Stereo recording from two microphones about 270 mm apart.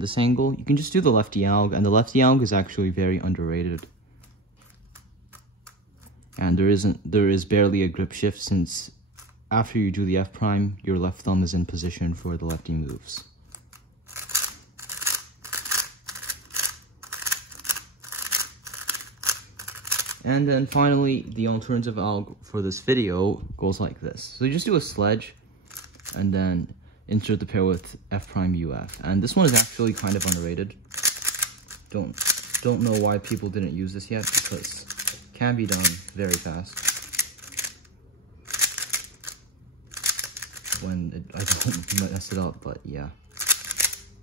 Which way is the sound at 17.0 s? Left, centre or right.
Centre.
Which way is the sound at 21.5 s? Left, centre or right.
Right.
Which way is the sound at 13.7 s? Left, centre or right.
Centre.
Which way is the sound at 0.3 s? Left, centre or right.
Left.